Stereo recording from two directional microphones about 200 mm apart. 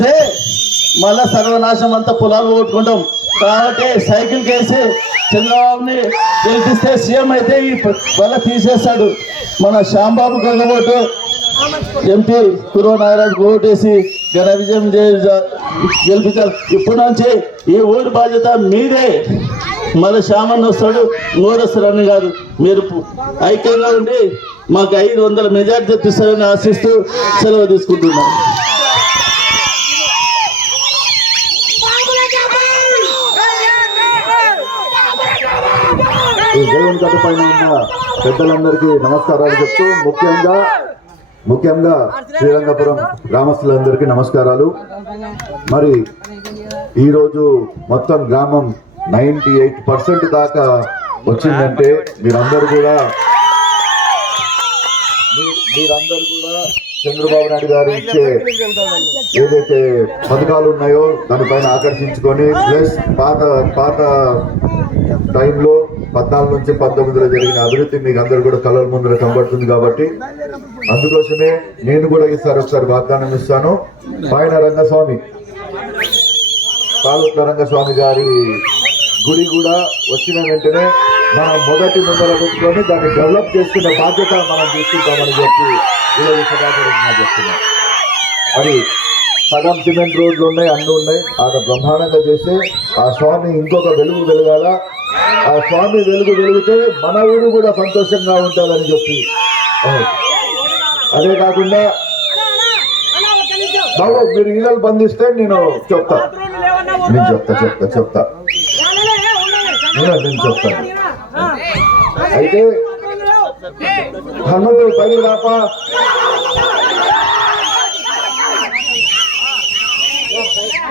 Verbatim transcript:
మళ్ళా సర్వనాశనం అంతా పొలాలు కొట్టుకుంటాం కాబట్టి సైకిల్ కేసి చంద్రబాబుని గెలిపిస్తే సీఎం అయితే ఈ వల్ల తీసేస్తాడు. మన శ్యాంబాబు గంగబోటు ఎంపీ కురవ నాగరాజు ఓటేసి ఘన విజయం గెలిపించారు. ఇప్పటి నుంచి ఈ ఊరి బాధ్యత మీదే. మళ్ళీ శ్యామన్ వస్తాడు నూరొస్తారని కాదు, మీరు ఐక్యంగా ఉండి మాకు ఐదు వందల మెజార్టీ తెప్పిస్తారని ఆశిస్తూ సెలవు తీసుకుంటున్నాం. ఈ దేవుని గత పైన ఉన్న పెద్దలందరికీ నమస్కారాలు చెప్తూ ముఖ్యంగా ముఖ్యంగా శ్రీరంగపురం గ్రామస్తులందరికీ నమస్కారాలు. మరి ఈరోజు మొత్తం గ్రామం నైంటీ ఎయిట్ పర్సెంట్ దాకా వచ్చిందంటే మీరందరూ కూడా మీరందరూ కూడా చంద్రబాబు నాయుడు గారు ఇచ్చే ఏదైతే పథకాలు ఉన్నాయో దానిపైన ఆకర్షించుకొని ప్లస్ పాత పాత టైంలో పద్నాలుగు నుంచి పంతొమ్మిదిలో జరిగిన అభివృద్ధి మీకు అందరూ కూడా కళ్ళ ముందర కనబడుతుంది. కాబట్టి అందుకోసమే నేను కూడా ఈసారి ఒకసారి వాగ్దానం ఇస్తాను. పైన రంగస్వామి తాలూకా రంగస్వామి గారి గుడి కూడా వచ్చిన వెంటనే మనం మొదటి ముందర పెట్టుకొని దాన్ని డెవలప్ చేసుకునే బాధ్యత మనం తీసుకుంటామని చెప్పి ఈరోజు సదాచారంగా చెప్తున్నాం. అది సగం సిమెంట్ రోడ్లు ఉన్నాయి, అన్నీ ఉన్నాయి. ఆడ బ్రహ్మాండంగా చేస్తే ఆ స్వామి ఇంకొక వెలుగు వెలగాల. ఆ స్వామి వెలుగు వెలిగితే మన ఊరు కూడా సంతోషంగా ఉంటుందని చెప్పి అదే కాకుండా బాబు మీరు ఈగలు బంధిస్తే నేను చెప్తా నేను చెప్తా చెప్తా చెప్తా నేను చెప్తాను. అయితే హనుమంతుడు పైకి రాప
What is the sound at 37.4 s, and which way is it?
Speech, 55° right (ahead or behind).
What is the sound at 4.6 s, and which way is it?
A man's voice, 30° left (ahead or behind).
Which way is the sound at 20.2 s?
35° left (ahead or behind).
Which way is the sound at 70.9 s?
50° left (ahead or behind).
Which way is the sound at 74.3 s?
50° left (ahead or behind).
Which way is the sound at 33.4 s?
45° right (ahead or behind).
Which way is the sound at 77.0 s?
50° left (ahead or behind).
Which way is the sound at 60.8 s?
45° left (ahead or behind).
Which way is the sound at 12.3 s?
15° left (ahead or behind).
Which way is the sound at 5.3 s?
10° left (ahead or behind).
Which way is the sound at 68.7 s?
50° left (ahead or behind).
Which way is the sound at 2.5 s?
30° left (ahead or behind).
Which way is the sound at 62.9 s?
45° left (ahead or behind).